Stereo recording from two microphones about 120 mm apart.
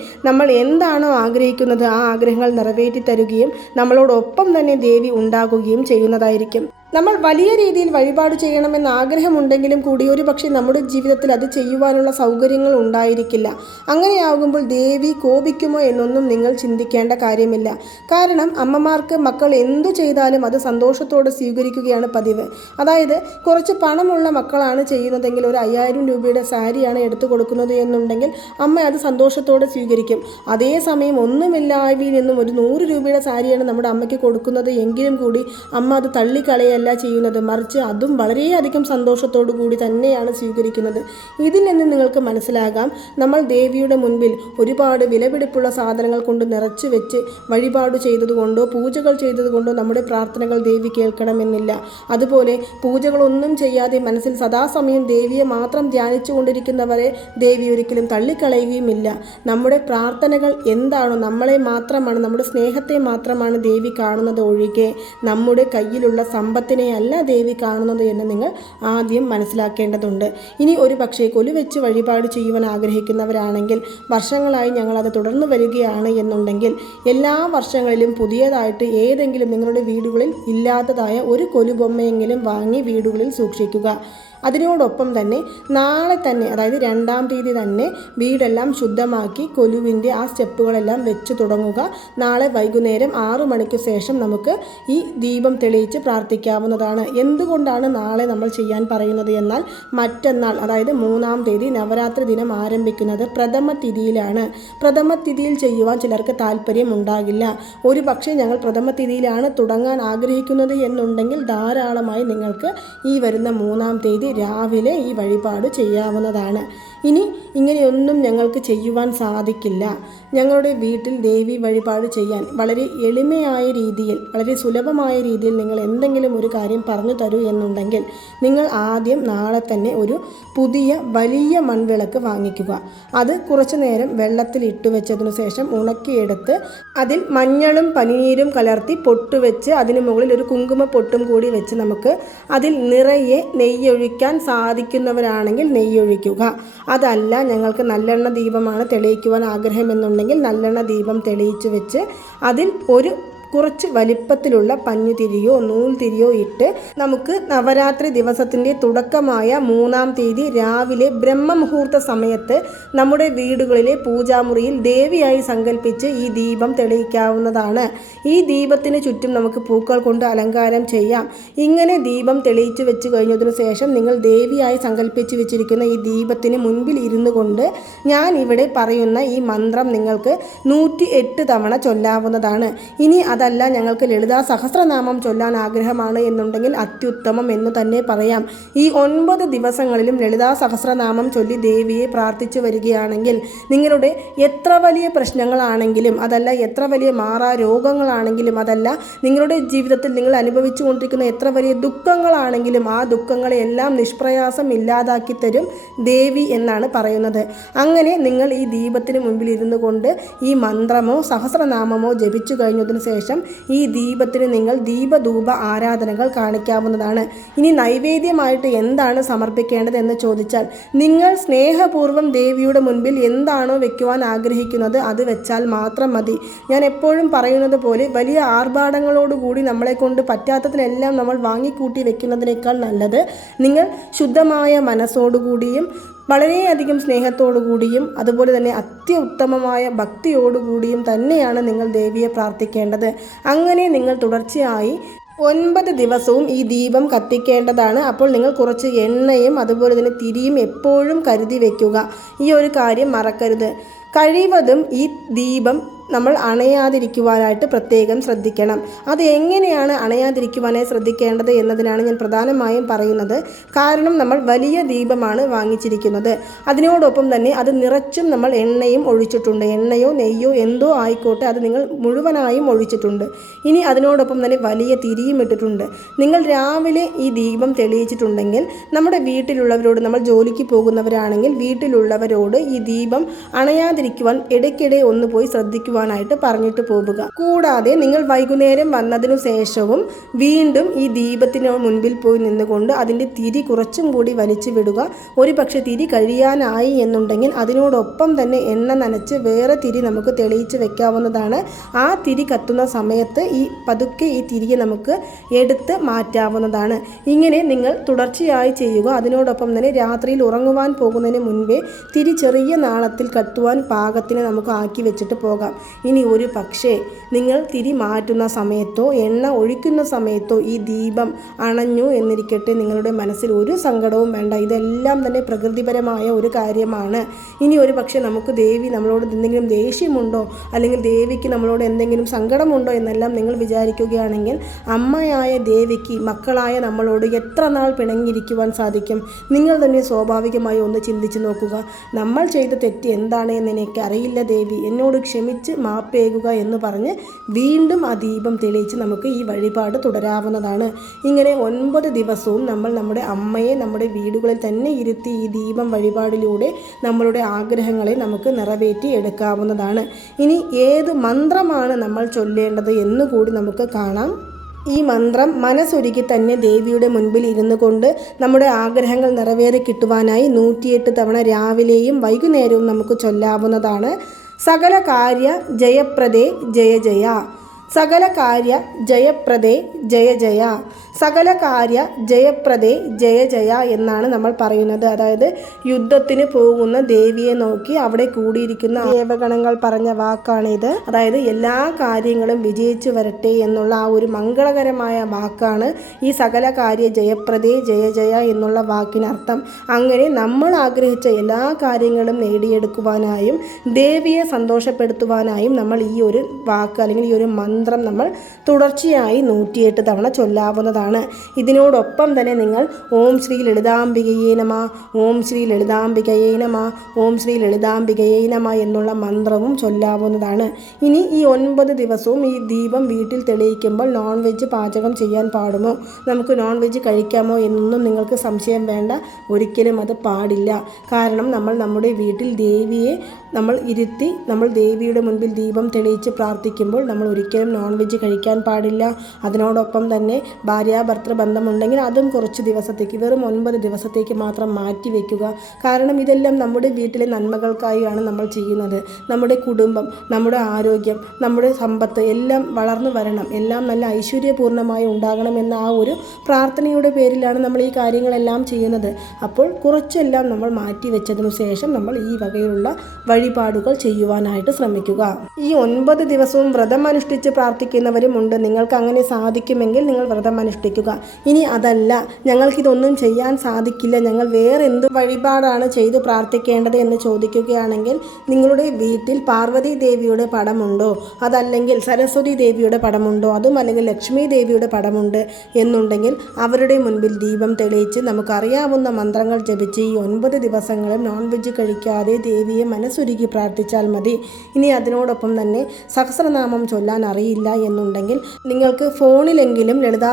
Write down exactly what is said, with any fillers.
നമ്മൾ എന്താണോ ആഗ്രഹിക്കുന്നത് ആ ആഗ്രഹങ്ങൾ നിറവേറ്റി തരുകയും നമ്മളോടൊപ്പം തന്നെ ദേവി ഉണ്ടാകുകയും ചെയ്യുന്നതായിരിക്കും. നമ്മൾ വലിയ രീതിയിൽ വഴിപാട് ചെയ്യണമെന്ന് ആഗ്രഹമുണ്ടെങ്കിലും കൂടി ഒരു പക്ഷേ നമ്മുടെ ജീവിതത്തിൽ അത് ചെയ്യുവാനുള്ള സൗകര്യങ്ങൾ ഉണ്ടായിരിക്കില്ല. അങ്ങനെയാകുമ്പോൾ ദേവി കോപിക്കുമോ എന്നൊന്നും നിങ്ങൾ ചിന്തിക്കേണ്ട കാര്യമില്ല. കാരണം അമ്മമാർക്ക് മക്കൾ എന്തു ചെയ്താലും അത് സന്തോഷത്തോടെ സ്വീകരിക്കുകയാണ് പതിവ്. അതായത് കുറച്ച് പണമുള്ള മക്കളാണ് ചെയ്യുന്നതെങ്കിൽ ഒരു അയ്യായിരം രൂപയുടെ സാരിയാണ് എടുത്തു കൊടുക്കുന്നത് എന്നുണ്ടെങ്കിൽ അമ്മ അത് സന്തോഷത്തോടെ സ്വീകരിക്കും. അതേസമയം ഒന്നുമില്ലായ്മയിൽ നിന്നും ഒരു നൂറ് രൂപയുടെ സാരിയാണ് നമ്മുടെ അമ്മയ്ക്ക് കൊടുക്കുന്നത് എങ്കിലും കൂടി അമ്മ അത് തള്ളിക്കളയല്ല ചെയ്യുന്നത്, മറിച്ച് അതും വളരെയധികം സന്തോഷത്തോടു കൂടി തന്നെയാണ് സ്വീകരിക്കുന്നത്. ഇതിൽ നിന്ന് നിങ്ങൾക്ക് മനസ്സിലാകാം നമ്മൾ ദേവിയുടെ മുൻപിൽ ഒരുപാട് വിലപിടിപ്പുള്ള സാധനങ്ങൾ കൊണ്ട് നിറച്ചു വെച്ച് വഴിപാട് ചെയ്തതുകൊണ്ടോ പൂജകൾ ചെയ്തതുകൊണ്ടോ നമ്മുടെ പ്രാർത്ഥനകൾ ദേവി കേൾക്കണമെന്നില്ല. അതുപോലെ പൂജകളൊന്നും ചെയ്യാതെ മനസ്സിൽ സദാസമയം ദേവിയെ മാത്രം ധ്യാനിച്ചു കൊണ്ടിരിക്കുന്നവരെ ദേവി ഒരിക്കലും തള്ളിക്കളയുകയുമില്ല. നമ്മുടെ പ്രാർത്ഥനകൾ എന്താണോ, നമ്മളെ മാത്രമാണ്, നമ്മുടെ സ്നേഹത്തെ മാത്രമാണ് ദേവി കാണുന്നത് ഒഴികെ നമ്മുടെ കയ്യിലുള്ള സമ്പത്തിനെ അല്ല ദേവി കാണുന്നത് എന്ന് നിങ്ങൾ ആദ്യം മനസ്സിലാക്കേണ്ടതുണ്ട്. ഇനി ഒരു പക്ഷേ കൊലു വെച്ച് വഴിപാട് ചെയ്യുവാൻ ആഗ്രഹിക്കുന്നവരാണെങ്കിൽ വർഷങ്ങളായി ഞങ്ങളത് തുടർന്നു വരികയാണ് എന്നുണ്ടെങ്കിൽ എല്ലാ വർഷങ്ങളിലും പുതിയതായിട്ട് ഏതെങ്കിലും നിങ്ങളുടെ വീടുകളിൽ ഇല്ലാത്തതായ ഒരു കൊലുബൊമ്മയെങ്കിലും വാങ്ങി വീടുകളിൽ സൂക്ഷിക്കുക. അതിനോടൊപ്പം തന്നെ നാളെ തന്നെ, അതായത് രണ്ടാം തീയതി തന്നെ വീടെല്ലാം ശുദ്ധമാക്കി കൊലുവിൻ്റെ ആ സ്റ്റെപ്പുകളെല്ലാം വെച്ച് തുടങ്ങുക. നാളെ വൈകുന്നേരം ആറു മണിക്ക് ശേഷം നമുക്ക് ഈ ദീപം തെളിയിച്ച് പ്രാർത്ഥിക്കാവുന്നതാണ്. എന്തുകൊണ്ടാണ് നാളെ നമ്മൾ ചെയ്യാൻ പറയുന്നത് എന്നാൽ മറ്റന്നാൾ, അതായത് മൂന്നാം തീയതി നവരാത്രി ദിനം ആരംഭിക്കുന്നത് പ്രഥമ തിഥിയിലാണ്. പ്രഥമ തിഥിയിൽ ചെയ്യുവാൻ ചിലർക്ക് താല്പര്യം ഉണ്ടാകില്ല. ഒരു പക്ഷേ ഞങ്ങൾ പ്രഥമ തിഥിയിലാണ് തുടങ്ങാൻ ആഗ്രഹിക്കുന്നത് എന്നുണ്ടെങ്കിൽ ധാരാളമായി നിങ്ങൾക്ക് ഈ വരുന്ന മൂന്നാം തീയതി രാവിലെ ഈ വഴിപാട് ചെയ്യാവുന്നതാണ്. ഇനി ഇങ്ങനെയൊന്നും ഞങ്ങൾക്ക് ചെയ്യുവാൻ സാധിക്കില്ല, ഞങ്ങളുടെ വീട്ടിൽ ദേവി വഴിപാട് ചെയ്യാൻ വളരെ എളിമയായ രീതിയിൽ, വളരെ സുലഭമായ രീതിയിൽ നിങ്ങൾ എന്തെങ്കിലും ഒരു കാര്യം പറഞ്ഞു തരൂ എന്നുണ്ടെങ്കിൽ നിങ്ങൾ ആദ്യം നാളെ തന്നെ ഒരു പുതിയ വലിയ മൺവിളക്ക് വാങ്ങിക്കുക. അത് കുറച്ചു നേരം വെള്ളത്തിൽ ഇട്ട് വെച്ചതിനു ശേഷം ഉണക്കിയെടുത്ത് അതിൽ മഞ്ഞളും പനിനീരും കലർത്തി പൊട്ടുവെച്ച് അതിന് മുകളിൽ ഒരു കുങ്കുമ പൊട്ടും കൂടി വെച്ച് നമുക്ക് അതിൽ നിറയെ നെയ്യൊഴിക്കാൻ സാധിക്കുന്നവരാണെങ്കിൽ നെയ്യൊഴിക്കുക. അതല്ല ഞങ്ങൾക്ക് നല്ലെണ്ണ ദീപമാണ് തെളിയിക്കുവാൻ ആഗ്രഹമെന്നുണ്ടെങ്കിൽ നല്ലെണ്ണ ദീപം തെളിയിച്ച് വെച്ച് അതിൽ ഒരു കുറച്ച് വലിപ്പത്തിലുള്ള പഞ്ഞുതിരിയോ നൂൽതിരിയോ ഇട്ട് നമുക്ക് നവരാത്രി ദിവസത്തിൻ്റെ തുടക്കമായ മൂന്നാം തീയതി രാവിലെ ബ്രഹ്മമുഹൂർത്ത സമയത്ത് നമ്മുടെ വീടുകളിലെ പൂജാമുറിയിൽ ദേവിയായി സങ്കല്പിച്ച് ഈ ദീപം തെളിയിക്കാവുന്നതാണ്. ഈ ദീപത്തിന് ചുറ്റും നമുക്ക് പൂക്കൾ കൊണ്ട് അലങ്കാരം ചെയ്യാം. ഇങ്ങനെ ദീപം തെളിയിച്ച് വെച്ച് കഴിഞ്ഞതിനു ശേഷം നിങ്ങൾ ദേവിയായി സങ്കല്പിച്ച് വെച്ചിരിക്കുന്ന ഈ ദീപത്തിന് മുൻപിൽ ഇരുന്നു കൊണ്ട് ഞാൻ ഇവിടെ പറയുന്ന ഈ മന്ത്രം നിങ്ങൾക്ക് നൂറ്റി എട്ട് തവണ ചൊല്ലാവുന്നതാണ്. ഇനി അതല്ല ഞങ്ങൾക്ക് ലളിതാ സഹസ്രനാമം ചൊല്ലാൻ ആഗ്രഹമാണ് എന്നുണ്ടെങ്കിൽ അത്യുത്തമം എന്ന് തന്നെ പറയാം. ഈ ഒൻപത് ദിവസങ്ങളിലും ലളിതാ സഹസ്രനാമം ചൊല്ലി ദേവിയെ പ്രാർത്ഥിച്ചു വരികയാണെങ്കിൽ നിങ്ങളുടെ എത്ര വലിയ പ്രശ്നങ്ങളാണെങ്കിലും, അതല്ല എത്ര വലിയ മാറാ രോഗങ്ങളാണെങ്കിലും, അതല്ല നിങ്ങളുടെ ജീവിതത്തിൽ നിങ്ങൾ അനുഭവിച്ചു കൊണ്ടിരിക്കുന്ന എത്ര വലിയ ദുഃഖങ്ങളാണെങ്കിലും ആ ദുഃഖങ്ങളെല്ലാം നിഷ്പ്രയാസം ഇല്ലാതാക്കി തരും ദേവി എന്നാണ് പറയുന്നത്. അങ്ങനെ നിങ്ങൾ ഈ ദീപത്തിന് മുൻപിൽ ഇരുന്നു കൊണ്ട് ഈ മന്ത്രമോ സഹസ്രനാമമോ ജപിച്ചു കഴിഞ്ഞതിന് ശേഷം ഈ ദീപത്തിന് നിങ്ങൾ ദീപധൂപ ആരാധനകൾ കാണിക്കാവുന്നതാണ്. ഇനി നൈവേദ്യമായിട്ട് എന്താണ് സമർപ്പിക്കേണ്ടത് എന്ന് ചോദിച്ചാൽ നിങ്ങൾ സ്നേഹപൂർവ്വം ദേവിയുടെ മുൻപിൽ എന്താണോ വെക്കുവാൻ ആഗ്രഹിക്കുന്നത് അത് വെച്ചാൽ മാത്രം മതി. ഞാൻ എപ്പോഴും പറയുന്നത് പോലെ വലിയ ആർഭാടങ്ങളോടുകൂടി നമ്മളെ കൊണ്ട് പറ്റാത്തതിനെല്ലാം നമ്മൾ വാങ്ങിക്കൂട്ടി വെക്കുന്നതിനേക്കാൾ നല്ലത് നിങ്ങൾ ശുദ്ധമായ മനസ്സോടുകൂടിയും വളരെയധികം സ്നേഹത്തോടുകൂടിയും അതുപോലെ തന്നെ അത്യുത്തമമായ ഭക്തിയോടുകൂടിയും തന്നെയാണ് നിങ്ങൾ ദേവിയെ പ്രാർത്ഥിക്കേണ്ടത്. അങ്ങനെ നിങ്ങൾ തുടർച്ചയായി ഒൻപത് ദിവസവും ഈ ദീപം കത്തിക്കേണ്ടതാണ്. അപ്പോൾ നിങ്ങൾ കുറച്ച് എണ്ണയും അതുപോലെ തന്നെ തിരിയും എപ്പോഴും കരുതി വയ്ക്കുക. ഈ ഒരു കാര്യം മറക്കരുത്. കഴിവതും ഈ ദീപം നമ്മൾ അണയാതിരിക്കുവാനായിട്ട് പ്രത്യേകം ശ്രദ്ധിക്കണം. അത് എങ്ങനെയാണ് അണയാതിരിക്കുവാനായി ശ്രദ്ധിക്കേണ്ടത് എന്നതിനാണ് ഞാൻ പ്രധാനമായും പറയുന്നത്. കാരണം നമ്മൾ വലിയ ദീപമാണ് വാങ്ങിച്ചിരിക്കുന്നത്. അതിനോടൊപ്പം തന്നെ അത് നിറച്ചും നമ്മൾ എണ്ണയും ഒഴിച്ചിട്ടുണ്ട്. എണ്ണയോ നെയ്യോ എന്തോ ആയിക്കോട്ടെ, അത് നിങ്ങൾ മുഴുവനായും ഒഴിച്ചിട്ടുണ്ട്. ഇനി അതിനോടൊപ്പം തന്നെ വലിയ തിരിയും ഇട്ടിട്ടുണ്ട്. നിങ്ങൾ രാവിലെ ഈ ദീപം തെളിയിച്ചിട്ടുണ്ടെങ്കിൽ നമ്മുടെ വീട്ടിലുള്ളവരോട്, നമ്മൾ ജോലിക്ക് പോകുന്നവരാണെങ്കിൽ വീട്ടിലുള്ളവരോട് ഈ ദീപം അണയാതിരിക്കുവാൻ ഇടയ്ക്കിടെ ഒന്ന് പോയി ശ്രദ്ധിക്കുവാനായിട്ട് പറഞ്ഞിട്ട് പോവുക. കൂടാതെ നിങ്ങൾ വൈകുന്നേരം വന്നതിനു ശേഷവും വീണ്ടും ഈ ദീപത്തിന് മുൻപിൽ പോയി നിന്നുകൊണ്ട് അതിൻ്റെ തിരി കുറച്ചും കൂടി വലിച്ചു വിടുക. ഒരു പക്ഷെ തിരി കഴിയാനായി എന്നുണ്ടെങ്കിൽ അതിനോടൊപ്പം തന്നെ എണ്ണ നനച്ച് വേറെ തിരി നമുക്ക് തെളിയിച്ച് വെക്കാവുന്നതാണ്. ആ തിരി കത്തുന്ന സമയത്ത് ഈ പതുക്കെ ഈ തിരിയെ നമുക്ക് എടുത്ത് മാറ്റാവുന്നതാണ്. ഇങ്ങനെ നിങ്ങൾ തുടർച്ചയായി ചെയ്യുക. അതിനോടൊപ്പം തന്നെ രാത്രിയിൽ ഉറങ്ങുവാൻ പോകുന്നതിന് മുൻപേ തിരി ചെറിയ നാളത്തിൽ കത്തുവാൻ പാകത്തിന് നമുക്ക് ആക്കി വെച്ചിട്ട് പോകാം. ഇനി ഒരു പക്ഷേ നിങ്ങൾ തിരി മാറ്റുന്ന സമയത്തോ എണ്ണ ഒഴിക്കുന്ന സമയത്തോ ഈ ദീപം അണഞ്ഞു എന്നിരിക്കട്ടെ, നിങ്ങളുടെ മനസ്സിൽ ഒരു സങ്കടവും വേണ്ട. ഇതെല്ലാം തന്നെ പ്രകൃതിപരമായ ഒരു കാര്യമാണ്. ഇനി ഒരു പക്ഷേ നമുക്ക് ദേവി നമ്മളോട് എന്തെങ്കിലും ദേഷ്യമുണ്ടോ അല്ലെങ്കിൽ ദേവിക്ക് നമ്മളോട് എന്തെങ്കിലും സങ്കടമുണ്ടോ എന്നെല്ലാം നിങ്ങൾ വിചാരിക്കുകയാണെങ്കിൽ അമ്മയായ ദേവിക്ക് മക്കളായ നമ്മളോട് എത്ര നാൾ പിണങ്ങിയിരിക്കുവാൻ സാധിക്കും? നിങ്ങൾ തന്നെ സ്വാഭാവികമായി ഒന്ന് ചിന്തിച്ച് നോക്കുക. നമ്മൾ ചെയ്ത തെറ്റ് എന്താണ് എന്ന് എനിക്ക് അറിയില്ല ദേവി, എന്നോട് ക്ഷമിച്ച് മാപ്പേകുക എന്ന് പറഞ്ഞ് വീണ്ടും ആ ദീപം തെളിയിച്ച് നമുക്ക് ഈ വഴിപാട് തുടരാവുന്നതാണ്. ഇങ്ങനെ ഒൻപത് ദിവസവും നമ്മൾ നമ്മുടെ അമ്മയെ നമ്മുടെ വീടുകളിൽ തന്നെ ഇരുത്തി ഈ ദീപം വഴിപാടിലൂടെ നമ്മളുടെ ആഗ്രഹങ്ങളെ നമുക്ക് നിറവേറ്റി എടുക്കാവുന്നതാണ്. ഇനി ഏത് മന്ത്രമാണ് നമ്മൾ ചൊല്ലേണ്ടത് എന്നുകൂടി നമുക്ക് കാണാം. ഈ മന്ത്രം മനസ്സൊരുക്കി തന്നെ ദേവിയുടെ മുൻപിൽ ഇരുന്നു കൊണ്ട് നമ്മുടെ ആഗ്രഹങ്ങൾ നിറവേറി കിട്ടുവാനായി നൂറ്റിയെട്ട് തവണ രാവിലെയും വൈകുന്നേരവും നമുക്ക് ചൊല്ലാവുന്നതാണ്. സകല കാര്യ ജയപ്രദേ ജയ ജയ, സകല കാര്യ ജയപ്രദേ ജയ ജയ, സകല കാര്യ ജയപ്രദേ ജയ ജയ എന്നാണ് നമ്മൾ പറയുന്നത്. അതായത് യുദ്ധത്തിന് പോകുന്ന ദേവിയെ നോക്കി അവിടെ കൂടിയിരിക്കുന്ന ദേവഗണങ്ങൾ പറഞ്ഞ വാക്കാണിത്. അതായത് എല്ലാ കാര്യങ്ങളും വിജയിച്ചു വരട്ടെ എന്നുള്ള ആ ഒരു മംഗളകരമായ വാക്കാണ് ഈ സകല കാര്യ ജയപ്രദേ ജയ ജയ എന്നുള്ള വാക്കിനർത്ഥം. അങ്ങനെ നമ്മൾ ആഗ്രഹിച്ച എല്ലാ കാര്യങ്ങളും നേടിയെടുക്കുവാനായും ദേവിയെ സന്തോഷപ്പെടുത്തുവാനായും നമ്മൾ ഈ ഒരു വാക്ക് അല്ലെങ്കിൽ ഈ ഒരു മന്ത്രം നമ്മൾ തുടർച്ചയായി നൂറ്റിയെട്ട് തവണ ചൊല്ലാവുന്നതാണ്. ഇതിനോടൊപ്പം തന്നെ നിങ്ങൾ ഓം ശ്രീ ലളിതാംബികയേ നമ, ഓം ശ്രീ ലളിതാംബികയേ നമ, ഓം ശ്രീ ലളിതാംബികയേ നമ എന്നുള്ള മന്ത്രവും ചൊല്ലാവുന്നതാണ്. ഇനി ഈ ഒൻപത് ദിവസവും ഈ ദീപം വീട്ടിൽ തെളിയിക്കുമ്പോൾ നോൺ വെജ് പാചകം ചെയ്യാൻ പാടുമോ, നമുക്ക് നോൺ വെജ് കഴിക്കാമോ എന്നൊന്നും നിങ്ങൾക്ക് സംശയം വേണ്ട. ഒരിക്കലും അത് പാടില്ല. കാരണം നമ്മൾ നമ്മുടെ വീട്ടിൽ ദേവിയെ നമ്മൾ ഇരുത്തി നമ്മൾ ദേവിയുടെ മുൻപിൽ ദീപം തെളിയിച്ച് പ്രാർത്ഥിക്കുമ്പോൾ നമ്മൾ ഒരിക്കലും നോൺ വെജ് കഴിക്കാൻ പാടില്ല. അതിനോടൊപ്പം തന്നെ ഭാര്യാഭർത്തൃ ബന്ധമുണ്ടെങ്കിൽ അതും കുറച്ച് ദിവസത്തേക്ക്, വെറും ഒൻപത് ദിവസത്തേക്ക് മാത്രം മാറ്റി വയ്ക്കുക. കാരണം ഇതെല്ലാം നമ്മുടെ വീട്ടിലെ നന്മകൾക്കായാണ് നമ്മൾ ചെയ്യുന്നത്. നമ്മുടെ കുടുംബം, നമ്മുടെ ആരോഗ്യം, നമ്മുടെ സമ്പത്ത് എല്ലാം വളർന്നു വരണം, എല്ലാം നല്ല ഐശ്വര്യപൂർണ്ണമായി ഉണ്ടാകണമെന്ന ആ ഒരു പ്രാർത്ഥനയുടെ പേരിലാണ് നമ്മൾ ഈ കാര്യങ്ങളെല്ലാം ചെയ്യുന്നത്. അപ്പോൾ കുറച്ചെല്ലാം നമ്മൾ മാറ്റി വെച്ചതിനു ശേഷം നമ്മൾ ഈ വകയിലുള്ള വഴിപാടുകൾ ചെയ്യുവാനായിട്ട് ശ്രമിക്കുക. ഈ ഒൻപത് ദിവസവും വ്രതം അനുഷ്ഠിച്ച് പ്രാർത്ഥിക്കുന്നവരുമുണ്ട്. നിങ്ങൾക്ക് അങ്ങനെ സാധിക്കുമെങ്കിൽ നിങ്ങൾ വ്രതം അനുഷ്ഠിക്കുക. ഇനി അതല്ല, ഞങ്ങൾക്കിതൊന്നും ചെയ്യാൻ സാധിക്കില്ല, ഞങ്ങൾ വേറെ എന്ത് വഴിപാടാണ് ചെയ്ത് പ്രാർത്ഥിക്കേണ്ടത് എന്ന് ചോദിക്കുകയാണെങ്കിൽ നിങ്ങളുടെ വീട്ടിൽ പാർവതി ദേവിയുടെ പടമുണ്ടോ, അതല്ലെങ്കിൽ സരസ്വതി ദേവിയുടെ പടമുണ്ടോ, അതും അല്ലെങ്കിൽ ലക്ഷ്മി ദേവിയുടെ പടമുണ്ട് എന്നുണ്ടെങ്കിൽ അവരുടെ മുൻപിൽ ദീപം തെളിയിച്ച് നമുക്കറിയാവുന്ന മന്ത്രങ്ങൾ ജപിച്ച് ഈ ഒൻപത് ദിവസങ്ങളും നോൺ വെജ് കഴിക്കാതെ ദേവിയെ മനസ്സുരുക്കി പ്രാർത്ഥിച്ചാൽ മതി. ഇനി അതിനോടൊപ്പം തന്നെ സഹസ്രനാമം ചൊല്ലാൻ അറിയില്ല എന്നുണ്ടെങ്കിൽ നിങ്ങൾക്ക് ഫോണിലെങ്കിലും ലളിതാ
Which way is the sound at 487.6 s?
45° right (ahead or behind).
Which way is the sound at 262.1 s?
30° right (ahead or behind).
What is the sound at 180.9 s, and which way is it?
A woman's voice, 20° right (ahead or behind).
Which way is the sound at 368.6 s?
20° right (ahead or behind).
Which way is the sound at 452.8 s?
25° right (ahead or behind).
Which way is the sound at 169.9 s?
30° right (ahead or behind).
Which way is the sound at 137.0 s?
25° right (ahead or behind).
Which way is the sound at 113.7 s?
40° right (ahead or behind).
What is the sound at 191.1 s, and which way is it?
A woman's voice, 25° right (ahead or behind).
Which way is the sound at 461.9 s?
25° right (ahead or behind).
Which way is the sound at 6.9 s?
50° right (ahead or behind).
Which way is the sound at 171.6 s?
20° right (ahead or behind).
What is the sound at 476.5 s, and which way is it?
A woman's voice, 50° right (ahead or behind).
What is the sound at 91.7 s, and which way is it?
A woman's voice, 45° right (ahead or behind).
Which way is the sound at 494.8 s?
25° right (ahead or behind).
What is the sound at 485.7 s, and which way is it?
A woman's voice, 35° right (ahead or behind).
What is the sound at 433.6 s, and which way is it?
A woman's voice, 25° right (ahead or behind).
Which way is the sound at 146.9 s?
25° right (ahead or behind).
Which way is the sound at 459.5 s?
45° right (ahead or behind).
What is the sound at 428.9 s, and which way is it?
A woman's voice, 35° right (ahead or behind).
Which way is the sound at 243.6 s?
15° right (ahead or behind).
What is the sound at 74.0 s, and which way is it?
A woman's voice, 40° right (ahead or behind).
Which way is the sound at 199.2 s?
15° right (ahead or behind).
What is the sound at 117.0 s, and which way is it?
A woman's voice, 35° right (ahead or behind).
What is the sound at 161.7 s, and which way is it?
A woman's voice, 20° right (ahead or behind).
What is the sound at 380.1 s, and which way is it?
A woman's voice, 25° right (ahead or behind).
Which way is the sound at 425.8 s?
25° right (ahead or behind).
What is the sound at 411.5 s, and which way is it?
A woman's voice, 20° right (ahead or behind).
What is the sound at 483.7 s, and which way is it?
A woman's voice, 35° right (ahead or behind).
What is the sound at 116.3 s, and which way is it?
A woman's voice, 60° right (ahead or behind).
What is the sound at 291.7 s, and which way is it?
A woman's voice, 5° right (ahead or behind).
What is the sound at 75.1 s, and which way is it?
Speech, 60° right (ahead or behind).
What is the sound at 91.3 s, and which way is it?
Speech, 60° right (ahead or behind).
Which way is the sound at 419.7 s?
40° right (ahead or behind).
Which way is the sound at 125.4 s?
50° right (ahead or behind).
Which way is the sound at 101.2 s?
45° right (ahead or behind).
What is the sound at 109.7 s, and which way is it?
A woman's voice, 40° right (ahead or behind).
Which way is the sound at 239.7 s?
20° right (ahead or behind).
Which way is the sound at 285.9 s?
20° right (ahead or behind).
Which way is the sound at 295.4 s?
15° right (ahead or behind).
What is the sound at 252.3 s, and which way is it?
A woman's voice, 20° right (ahead or behind).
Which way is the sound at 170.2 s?
40° right (ahead or behind).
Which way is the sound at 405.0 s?
25° right (ahead or behind).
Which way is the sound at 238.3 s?
25° right (ahead or behind).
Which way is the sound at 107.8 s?
35° right (ahead or behind).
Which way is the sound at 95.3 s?
45° right (ahead or behind).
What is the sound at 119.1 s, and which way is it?
Music, 50° right (ahead or behind).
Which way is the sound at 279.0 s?
10° right (ahead or behind).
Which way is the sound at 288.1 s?
20° right (ahead or behind).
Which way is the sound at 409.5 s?
40° right (ahead or behind).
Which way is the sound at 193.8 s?
20° right (ahead or behind).